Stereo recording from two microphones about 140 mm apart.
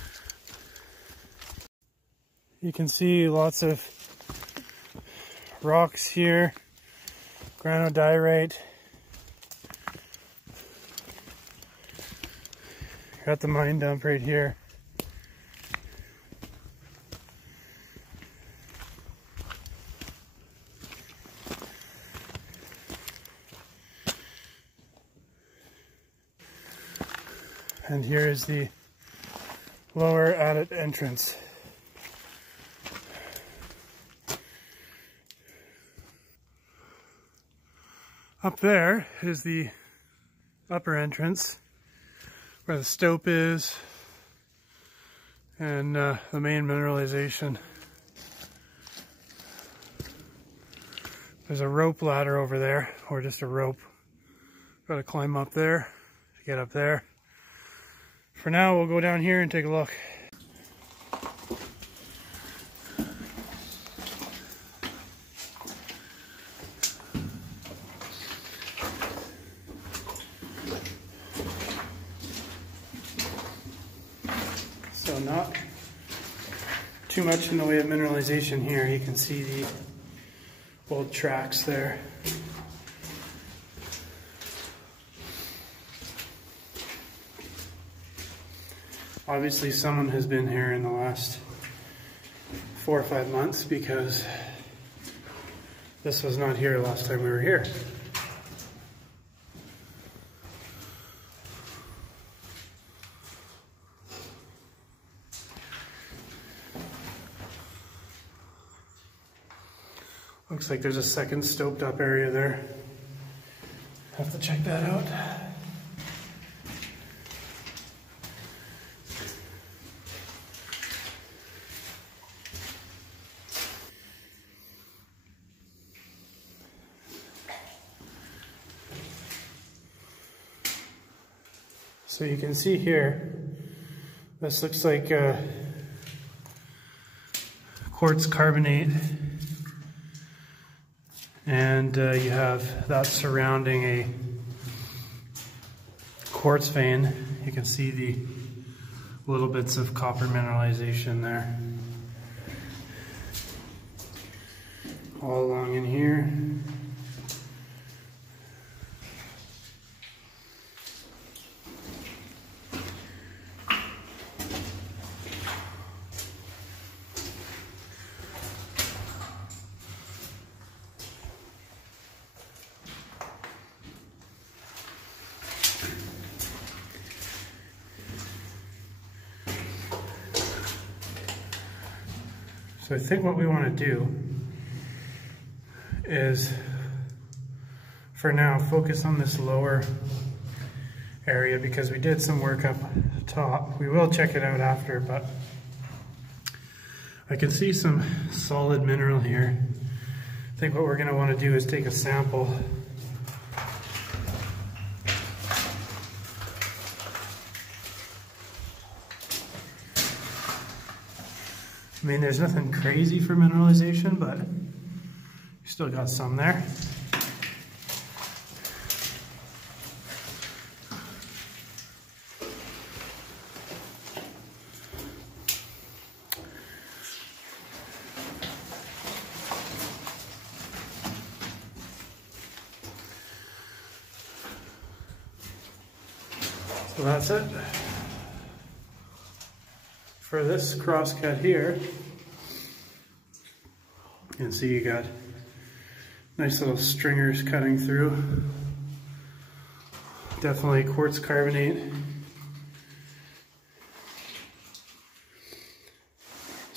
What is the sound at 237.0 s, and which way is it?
Speech, 15° right (ahead or behind).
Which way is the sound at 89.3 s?
10° right (ahead or behind).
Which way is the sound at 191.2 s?
20° right (ahead or behind).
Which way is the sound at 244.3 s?
15° right (ahead or behind).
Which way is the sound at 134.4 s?
15° right (ahead or behind).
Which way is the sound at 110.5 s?
10° right (ahead or behind).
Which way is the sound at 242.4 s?
20° right (ahead or behind).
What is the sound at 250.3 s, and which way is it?
Speech, 15° right (ahead or behind).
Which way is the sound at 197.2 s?
10° right (ahead or behind).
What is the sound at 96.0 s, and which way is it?
Speech, 5° right (ahead or behind).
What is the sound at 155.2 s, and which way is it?
Speech, 10° right (ahead or behind).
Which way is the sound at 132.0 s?
20° right (ahead or behind).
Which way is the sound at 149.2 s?
10° right (ahead or behind).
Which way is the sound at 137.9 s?
5° right (ahead or behind).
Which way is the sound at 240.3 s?
15° right (ahead or behind).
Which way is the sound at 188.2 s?
15° right (ahead or behind).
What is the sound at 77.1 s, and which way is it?
Speech, 15° right (ahead or behind).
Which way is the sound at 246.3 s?
10° right (ahead or behind).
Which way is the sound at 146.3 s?
10° right (ahead or behind).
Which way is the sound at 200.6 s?
10° right (ahead or behind).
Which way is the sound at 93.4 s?
15° right (ahead or behind).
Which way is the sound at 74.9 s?
20° right (ahead or behind).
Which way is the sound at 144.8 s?
15° right (ahead or behind).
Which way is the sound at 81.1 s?
5° right (ahead or behind).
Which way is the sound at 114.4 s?
10° right (ahead or behind).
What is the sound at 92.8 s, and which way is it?
Speech, 10° right (ahead or behind).